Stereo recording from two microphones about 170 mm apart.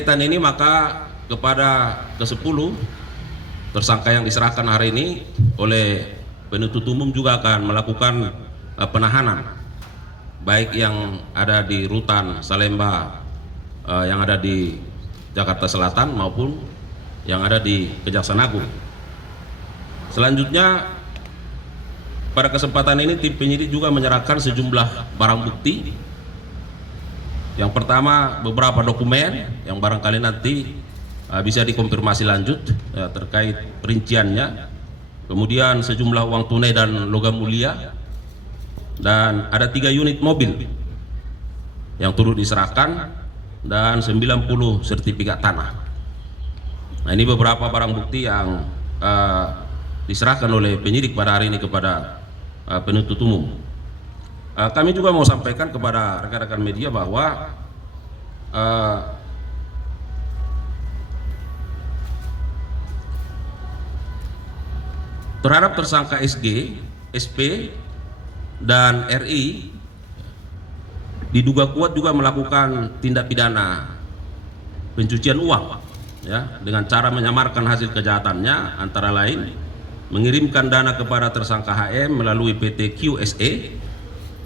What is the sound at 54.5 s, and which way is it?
A man's voice, 40° right (ahead or behind).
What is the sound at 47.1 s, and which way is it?
A man's voice, 40° right (ahead or behind).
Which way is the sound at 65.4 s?
40° right (ahead or behind).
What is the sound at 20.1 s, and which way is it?
A man's voice, 45° right (ahead or behind).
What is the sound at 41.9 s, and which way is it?
A man's voice, 40° right (ahead or behind).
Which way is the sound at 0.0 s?
40° right (ahead or behind).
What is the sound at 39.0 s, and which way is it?
A man's voice, 40° right (ahead or behind).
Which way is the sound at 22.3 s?
45° right (ahead or behind).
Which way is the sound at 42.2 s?
40° right (ahead or behind).